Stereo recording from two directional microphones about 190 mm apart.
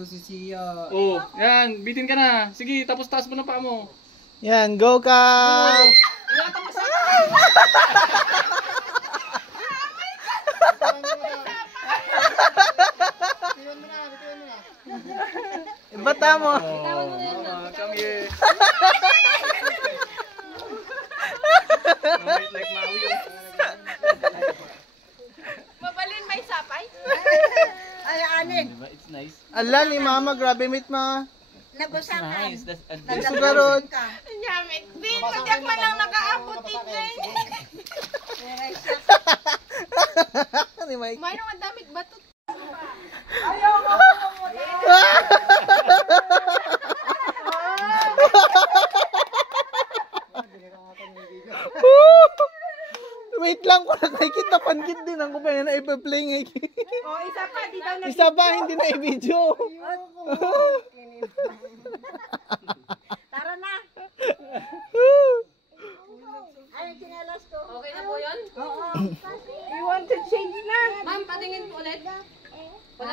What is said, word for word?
Si Sia. Oh, yan, bitin ka na. Sige, tapos taas mo ng paa mo. Yan, go ka! Wala kang masakit! Bitiwan mo na, bitiwan mo na. Bata mo. Bitawan mo na yun. Come here. Like Maui. Mabalin, may sapay? Ay, anin. It's nice. Ala ni mama, grabe meat ma. Nagusakan. Nagsugarod. Nyamit din. Pagyak man lang nakaabot din. May nung ang damit batot. Ayaw ko. Wait lang ko, nakikita pankit din ang kumaya na ipa-play ngayon. Oh, isa pa, di daw na isa pa, hindi na i-video. Tara na. Ay, kinalas ko. Okay na po yun? Oo. You want to change na? Ma'am, patingin po ulit.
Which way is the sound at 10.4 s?
5° left (ahead or behind).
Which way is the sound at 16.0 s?
5° left (ahead or behind).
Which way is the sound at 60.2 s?
25° left (ahead or behind).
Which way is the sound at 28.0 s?
60° left (ahead or behind).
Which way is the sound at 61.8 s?
20° left (ahead or behind).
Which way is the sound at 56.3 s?
30° left (ahead or behind).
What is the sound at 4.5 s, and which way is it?
Speech, 25° left (ahead or behind).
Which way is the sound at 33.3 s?
10° left (ahead or behind).